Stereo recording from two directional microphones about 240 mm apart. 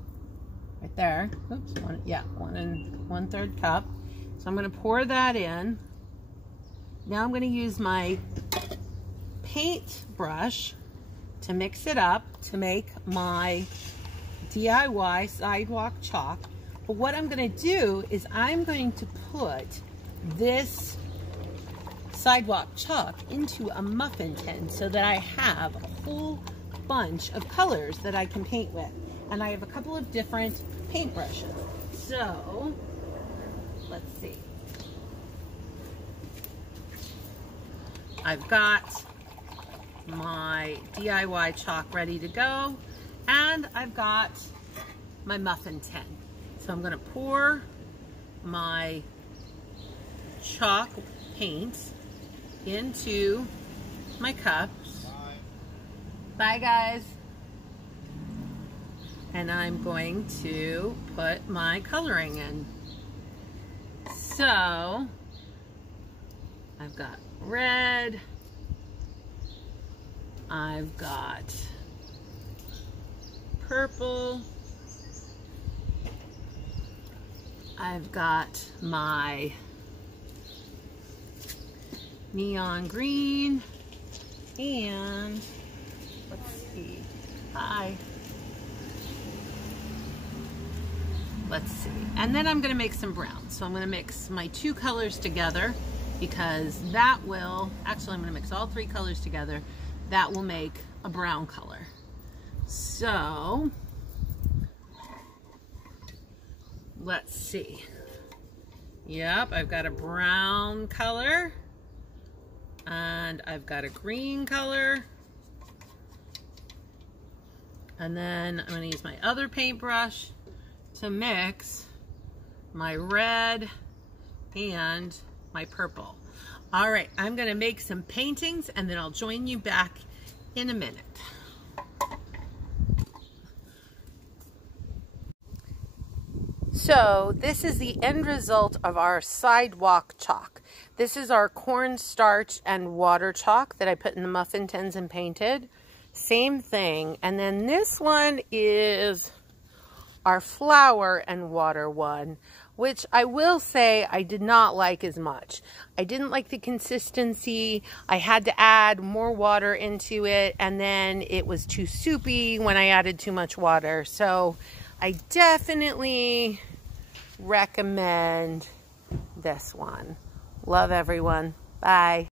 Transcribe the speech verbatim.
right there. Oops, one, yeah, one and one third cup. So I'm going to pour that in. Now I'm going to use my paint brush to mix it up to make my D I Y sidewalk chalk. But what I'm going to do is I'm going to put this sidewalk chalk into a muffin tin so that I have a whole bunch of colors that I can paint with. And I have a couple of different paint brushes. So, let's see. I've got my D I Y chalk ready to go, and I've got my muffin tin. So I'm going to pour my chalk paint into my cups. Bye, guys. And I'm going to put my coloring in. So I've got red, I've got purple, I've got my neon green, and let's see, hi. Let's see, and then I'm gonna make some brown. So I'm gonna mix my two colors together because that will, actually I'm gonna mix all three colors together. That will make a brown color. So, let's see. Yep, I've got a brown color and I've got a green color. And then I'm gonna use my other paintbrush to mix my red and my purple. All right, I'm gonna make some paintings and then I'll join you back in a minute. So this is the end result of our sidewalk chalk. This is our cornstarch and water chalk that I put in the muffin tins and painted. Same thing. And then this one is our flour and water one, which I will say I did not like as much. I didn't like the consistency. I had to add more water into it, and then it was too soupy when I added too much water. So I definitely recommend this one. Love everyone. Bye.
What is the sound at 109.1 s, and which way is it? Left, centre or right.
Speech, centre.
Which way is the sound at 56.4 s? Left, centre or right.
Centre.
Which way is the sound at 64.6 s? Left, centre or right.
Centre.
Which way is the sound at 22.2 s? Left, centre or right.
Centre.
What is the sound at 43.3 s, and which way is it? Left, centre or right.
A woman's voice, centre.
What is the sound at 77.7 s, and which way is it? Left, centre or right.
Speech, centre.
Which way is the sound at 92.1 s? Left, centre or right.
Centre.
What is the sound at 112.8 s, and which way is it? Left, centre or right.
Speech, centre.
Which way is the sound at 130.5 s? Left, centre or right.
Centre.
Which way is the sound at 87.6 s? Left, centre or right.
Centre.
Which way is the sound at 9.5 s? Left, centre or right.
Centre.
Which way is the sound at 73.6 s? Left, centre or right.
Centre.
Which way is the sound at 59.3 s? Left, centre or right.
Centre.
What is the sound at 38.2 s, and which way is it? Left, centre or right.
Speech, centre.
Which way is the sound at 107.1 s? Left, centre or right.
Centre.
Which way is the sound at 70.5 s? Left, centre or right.
Centre.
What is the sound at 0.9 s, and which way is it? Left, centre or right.
A woman's voice, centre.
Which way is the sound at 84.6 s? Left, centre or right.
Centre.